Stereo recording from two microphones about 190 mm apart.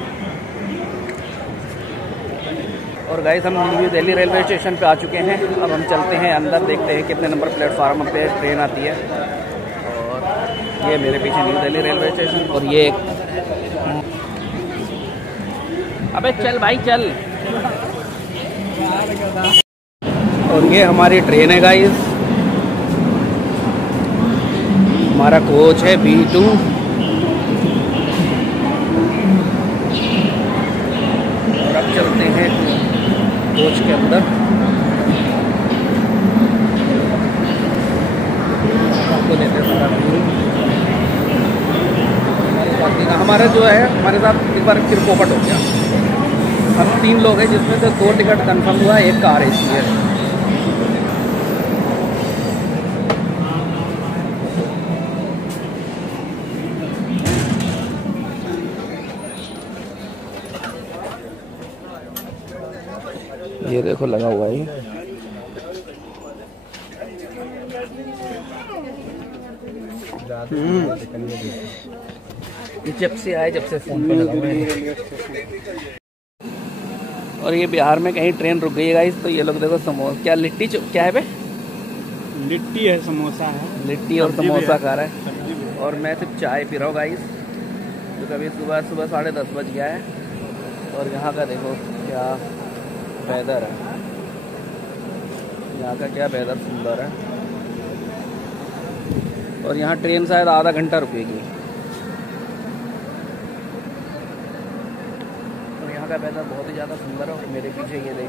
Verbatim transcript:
और गाइस हम new Delhi railway station पे आ चुके हैं। अब हम चलते हैं अंदर, देखते हैं कितने नंबर प्लेटफार्म पे ट्रेन आती है। और ये मेरे पीछे न्यू दिल्ली रेलवे स्टेशन, और ये अबे चल भाई चल। और ये हमारी ट्रेन है गाइस, हमारा कोच है बी टू। और अब चलते हैं कोच के अंदर। आपको देते हैं हमारा जो है, हमारे साथ एक बार फिर पोपट हो गया। हम तीन लोग हैं जिसमें से दो टिकट कंफर्म हुआ, एक कार एसी है। ये देखो लगा हुआ है। जब से आए जब से फोन पे लगा हुआ है। और ये बिहार में कहीं ट्रेन रुक गई है गाइस, तो ये लोग देखो समोसा, क्या लिट्टी क्या है बे? लिट्टी है, समोसा है। लिट्टी और समोसा खा रहा है। और मैं सिर्फ चाय पी रहा हूँ गाइस, तो कभी सुबह सुबह साढ़े दस बज गया है। और यहाँ का देखो क्या वेदर है, यहाँ का क्या वेदर सुंदर है। और यहाँ ट्रेन शायद आधा घंटा रुकेगी। और यहाँ का वेदर बहुत ही ज़्यादा सुंदर है। और मेरे पीछे ये देखिए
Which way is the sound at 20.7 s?
10° left (ahead or behind).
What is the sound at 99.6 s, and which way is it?
Speech, 20° left (ahead or behind).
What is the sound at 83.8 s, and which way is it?
Speech, centre (ahead or behind).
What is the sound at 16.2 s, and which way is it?
A man's voice, 5° right (ahead or behind).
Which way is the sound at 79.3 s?
15° left (ahead or behind).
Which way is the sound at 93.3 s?
20° left (ahead or behind).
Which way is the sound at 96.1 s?
15° left (ahead or behind).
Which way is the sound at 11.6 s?
10° right (ahead or behind).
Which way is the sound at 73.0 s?
Centre (ahead or behind).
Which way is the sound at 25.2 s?
5° left (ahead or behind).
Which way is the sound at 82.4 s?
35° right (ahead or behind).